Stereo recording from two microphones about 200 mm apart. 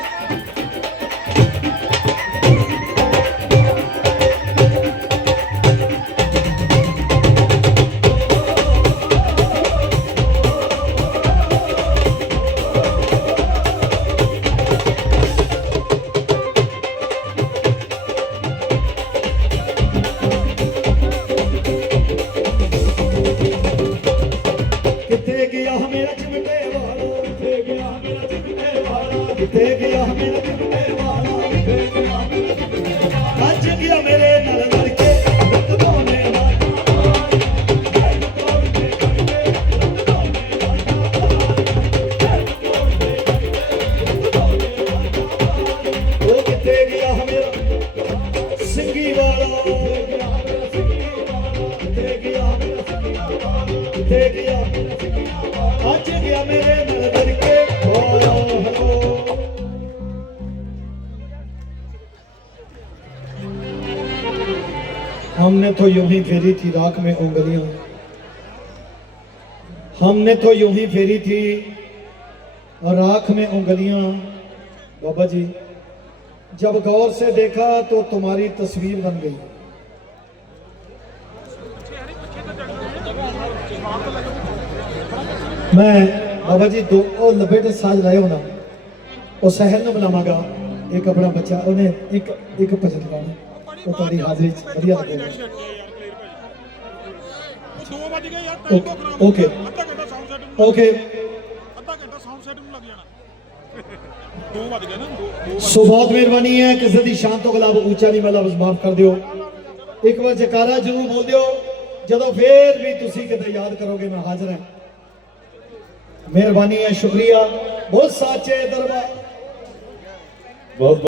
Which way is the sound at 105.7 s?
55° right (ahead or behind).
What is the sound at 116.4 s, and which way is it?
A man's voice, 55° right (ahead or behind).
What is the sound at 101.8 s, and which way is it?
Speech, 25° right (ahead or behind).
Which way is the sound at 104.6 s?
25° right (ahead or behind).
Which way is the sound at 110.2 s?
60° right (ahead or behind).